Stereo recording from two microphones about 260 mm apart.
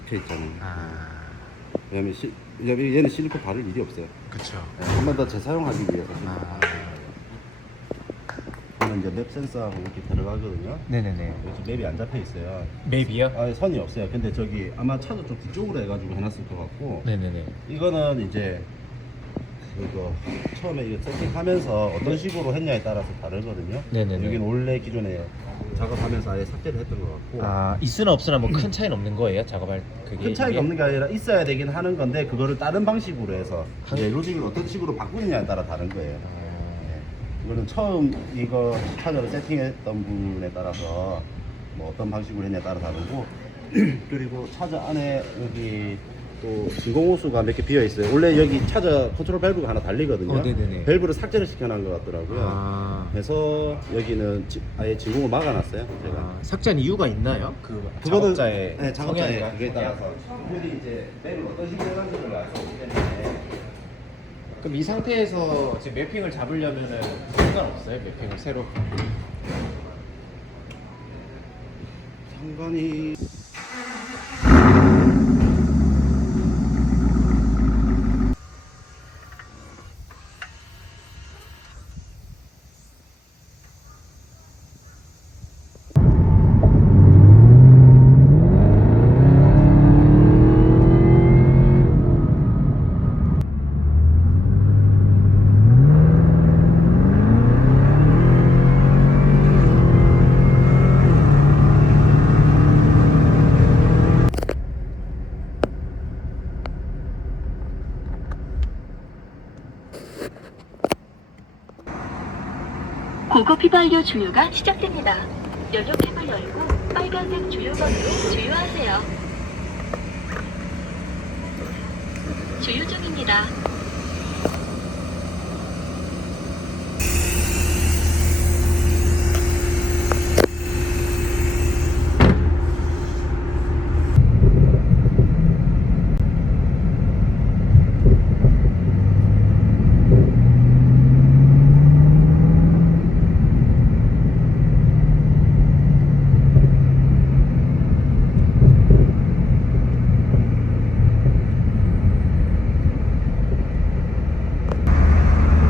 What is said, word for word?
박혀 있잖아요. 아. 왜냐면 시, 얘는 실리콘 바를 일이 없어요. 그렇죠. 네, 한 번 더 재사용하기 위해서. 아. 저는 이제 맵 센서하고 이렇게 들어가거든요. 네네네. 여기서 맵이 안 잡혀 있어요. 맵이요? 아, 선이 없어요. 근데 저기 아마 차도 좀 그쪽으로 해가지고 해놨을 것 같고. 네네네. 이거는 이제 이거 처음에 이거 세팅하면서 어떤 식으로 했냐에 따라서 다르거든요. 네네네. 여기는 원래 기존에 작업하면서 아예 삭제를 했던 것 같고. 아, 있으나 없으나 뭐 큰 차이는 없는 거예요? 작업할 그게 큰 차이가 이게? 없는 게 아니라 있어야 되긴 하는 건데 그거를 다른 방식으로 해서 한... 이제 로직을 어떤 식으로 바꾸느냐에 따라 다른 거예요. 아... 네. 이거는 처음 이거 스타너를 세팅했던 부분에 따라서 뭐 어떤 방식으로 했냐에 따라 다르고 그리고 차저 안에 여기 또 진공호수가 몇 개 비어 있어요. 원래 여기 차저 컨트롤 밸브가 하나 달리거든요. 어, 밸브를 삭제를 시켜놓은 것 같더라고요. 아. 그래서 여기는 지, 아예 진공을 막아놨어요. 제가. 아, 삭제한 이유가 있나요? 그 작업자의 네, 작업자의 그에 따라서 분이 이제 맵을 어떤 식으로 해가지고 알 수 없기 때문에. 그럼 이 상태에서 지금 매핑을 잡으려면은 상관없어요? 매핑을 새로? 상관이. 고급 휘발유 주유가 시작됩니다. 연료캡을 열고 빨간색 주유번으로 주유하세요. 주유 중입니다.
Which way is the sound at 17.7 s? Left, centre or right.
Centre.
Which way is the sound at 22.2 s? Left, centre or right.
Centre.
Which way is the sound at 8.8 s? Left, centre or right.
Centre.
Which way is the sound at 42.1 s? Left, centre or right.
Centre.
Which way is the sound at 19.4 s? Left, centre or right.
Centre.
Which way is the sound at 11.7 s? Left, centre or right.
Centre.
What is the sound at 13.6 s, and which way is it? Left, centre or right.
A man's voice, centre.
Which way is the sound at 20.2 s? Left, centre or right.
Centre.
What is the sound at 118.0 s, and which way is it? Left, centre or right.
Speech, right.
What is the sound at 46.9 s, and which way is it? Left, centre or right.
A man's voice, centre.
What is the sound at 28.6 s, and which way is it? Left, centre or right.
Speech, left.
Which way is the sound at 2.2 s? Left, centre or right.
Left.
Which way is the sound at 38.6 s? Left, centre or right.
Centre.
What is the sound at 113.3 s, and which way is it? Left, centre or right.
Speech, right.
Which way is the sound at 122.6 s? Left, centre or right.
Right.